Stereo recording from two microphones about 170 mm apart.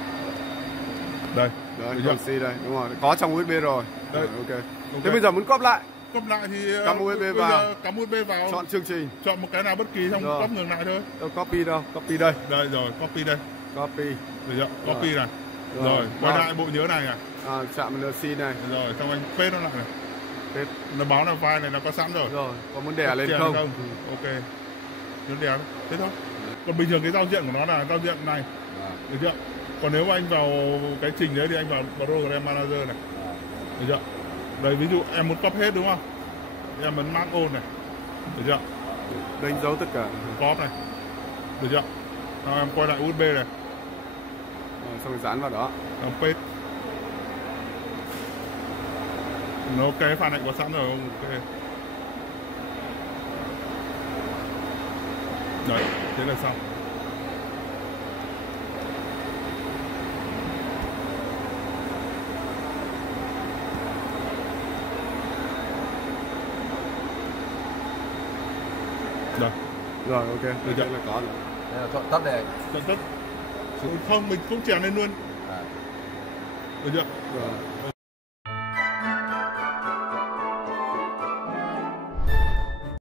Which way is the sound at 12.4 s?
75° left (ahead or behind).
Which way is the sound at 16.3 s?
80° left.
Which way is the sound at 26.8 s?
70° left (ahead or behind).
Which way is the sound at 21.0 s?
90° left.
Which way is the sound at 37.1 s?
75° left (ahead or behind).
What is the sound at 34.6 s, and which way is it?
Speech, 75° left (ahead or behind).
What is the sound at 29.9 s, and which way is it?
Speech, 70° left (ahead or behind).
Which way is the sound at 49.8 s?
90° left.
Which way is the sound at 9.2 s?
75° left (ahead or behind).